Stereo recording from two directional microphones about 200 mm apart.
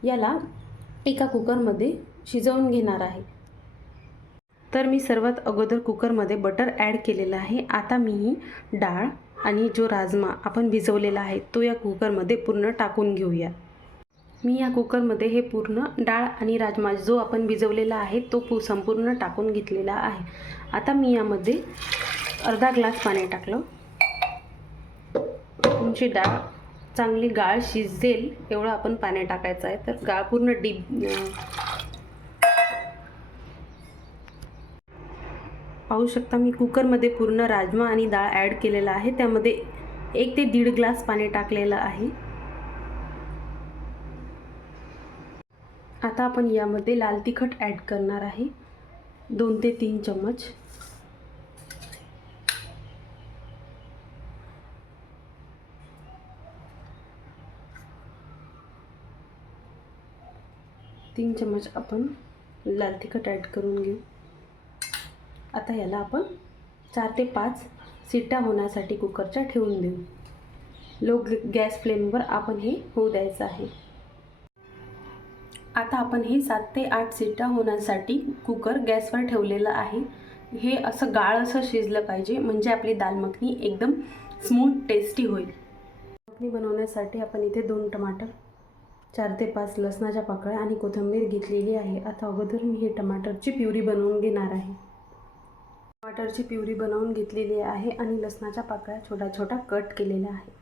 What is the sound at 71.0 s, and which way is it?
A woman's voice, 15° left (ahead or behind).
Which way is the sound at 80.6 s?
5° left (ahead or behind).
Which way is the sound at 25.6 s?
Centre (ahead or behind).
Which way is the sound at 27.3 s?
10° right (ahead or behind).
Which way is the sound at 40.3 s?
10° left (ahead or behind).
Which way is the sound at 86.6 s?
10° left (ahead or behind).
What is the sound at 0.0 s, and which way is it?
A woman's voice, 25° left (ahead or behind).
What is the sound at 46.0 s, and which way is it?
A woman's voice, 15° left (ahead or behind).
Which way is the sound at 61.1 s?
20° left (ahead or behind).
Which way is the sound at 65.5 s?
20° left (ahead or behind).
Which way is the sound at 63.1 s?
25° left (ahead or behind).